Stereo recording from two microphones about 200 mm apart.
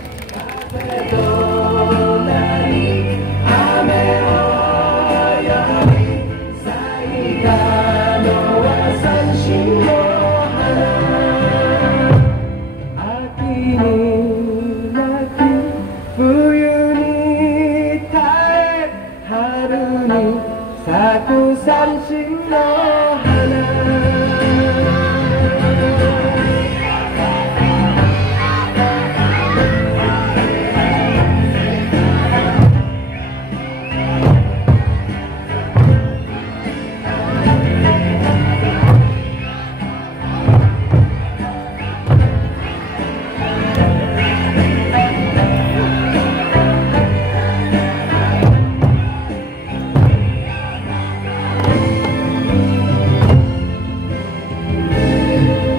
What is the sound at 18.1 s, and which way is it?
Singing, 50° left (ahead or behind).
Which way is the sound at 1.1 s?
50° left (ahead or behind).